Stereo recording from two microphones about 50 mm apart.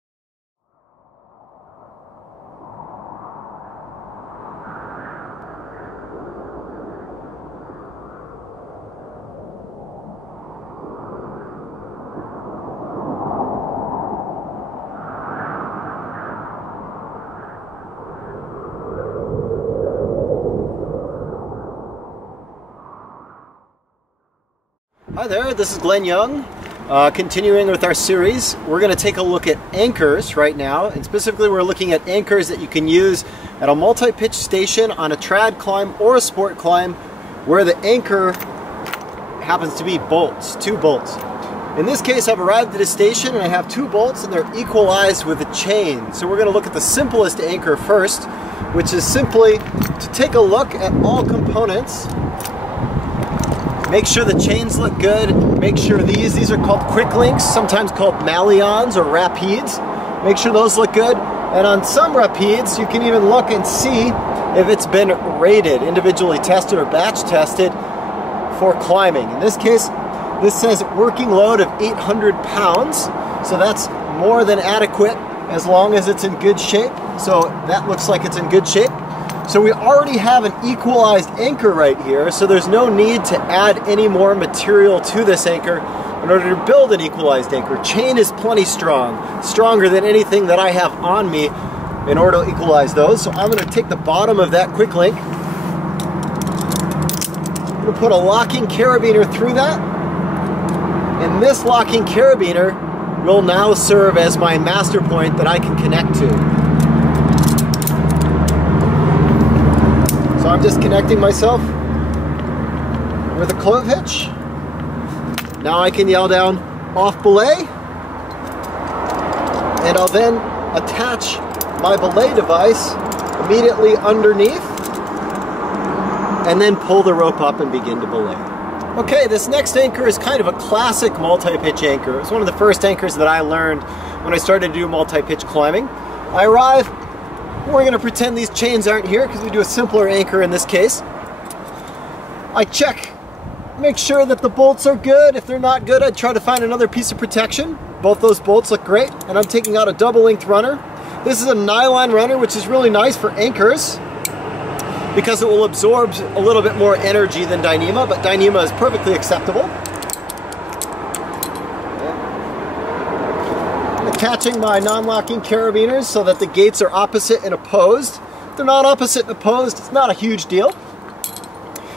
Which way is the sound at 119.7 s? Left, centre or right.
Centre.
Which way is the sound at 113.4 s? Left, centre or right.
Centre.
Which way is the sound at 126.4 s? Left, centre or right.
Centre.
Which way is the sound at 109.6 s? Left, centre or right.
Right.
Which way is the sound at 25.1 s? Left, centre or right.
Centre.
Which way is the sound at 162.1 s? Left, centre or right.
Right.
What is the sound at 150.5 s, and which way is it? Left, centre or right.
Speech, centre.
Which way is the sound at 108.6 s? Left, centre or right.
Right.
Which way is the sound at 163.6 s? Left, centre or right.
Right.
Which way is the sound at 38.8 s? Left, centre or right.
Centre.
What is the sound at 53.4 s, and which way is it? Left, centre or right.
Speech, centre.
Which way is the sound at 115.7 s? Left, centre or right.
Centre.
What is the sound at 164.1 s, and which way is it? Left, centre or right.
Speech, centre.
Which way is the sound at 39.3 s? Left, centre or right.
Centre.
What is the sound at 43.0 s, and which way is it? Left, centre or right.
Speech, centre.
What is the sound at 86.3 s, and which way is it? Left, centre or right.
Speech, centre.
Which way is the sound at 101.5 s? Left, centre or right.
Centre.